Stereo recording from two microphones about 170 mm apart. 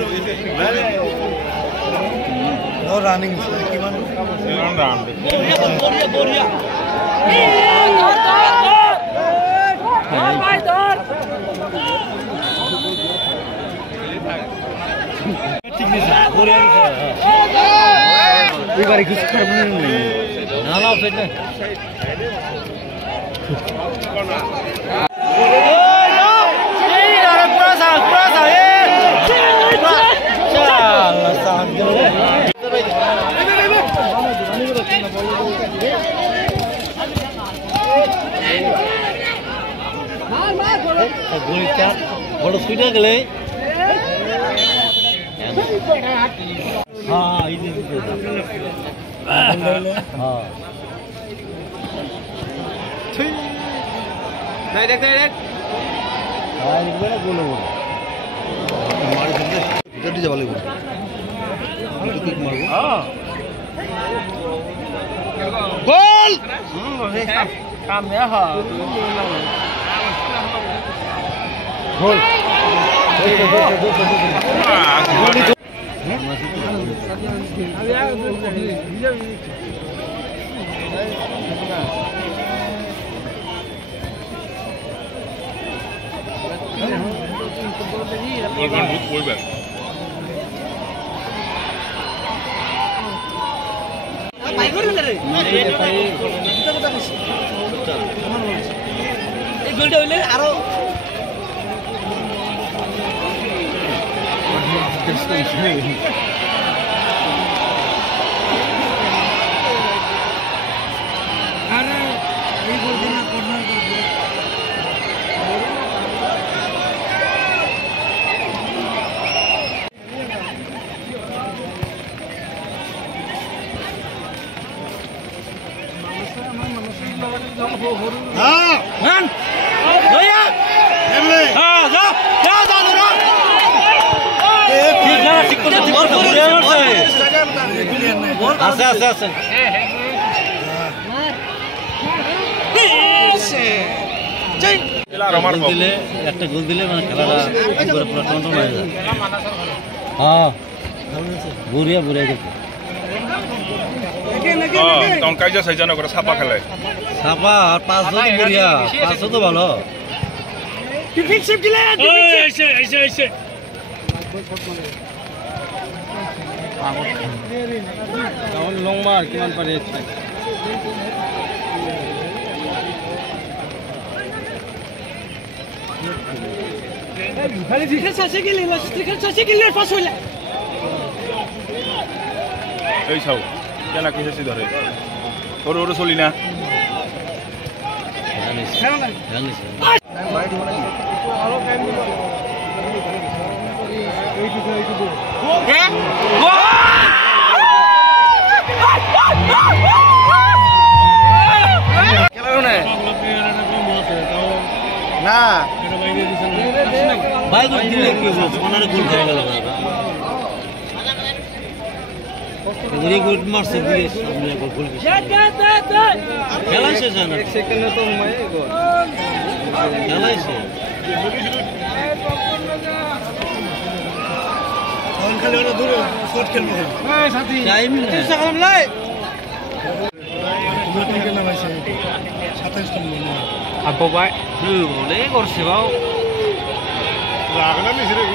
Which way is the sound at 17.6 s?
25° left (ahead or behind).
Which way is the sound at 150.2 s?
70° left (ahead or behind).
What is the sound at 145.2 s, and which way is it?
Speech, 15° left (ahead or behind).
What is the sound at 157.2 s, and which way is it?
A man's voice, 65° left (ahead or behind).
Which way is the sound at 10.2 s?
10° left (ahead or behind).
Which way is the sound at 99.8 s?
50° left (ahead or behind).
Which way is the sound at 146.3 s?
50° left (ahead or behind).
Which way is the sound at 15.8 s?
60° left (ahead or behind).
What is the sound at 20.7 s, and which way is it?
Speech, 20° left (ahead or behind).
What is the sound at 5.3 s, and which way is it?
Speech, 65° left (ahead or behind).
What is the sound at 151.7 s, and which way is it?
A man's voice, 75° left (ahead or behind).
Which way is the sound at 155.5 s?
25° left (ahead or behind).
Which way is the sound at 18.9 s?
50° right (ahead or behind).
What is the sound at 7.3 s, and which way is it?
Speech, 35° left (ahead or behind).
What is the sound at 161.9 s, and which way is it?
Speech, 50° left (ahead or behind).